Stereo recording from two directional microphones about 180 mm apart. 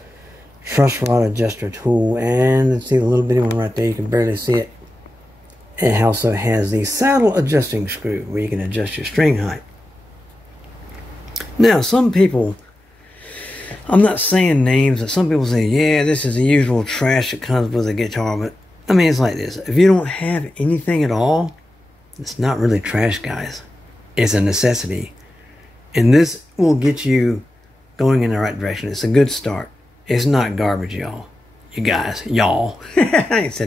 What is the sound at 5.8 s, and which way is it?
Speech, 10° right (ahead or behind).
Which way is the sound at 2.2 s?
20° right (ahead or behind).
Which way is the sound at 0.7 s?
15° right (ahead or behind).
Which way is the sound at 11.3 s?
Centre (ahead or behind).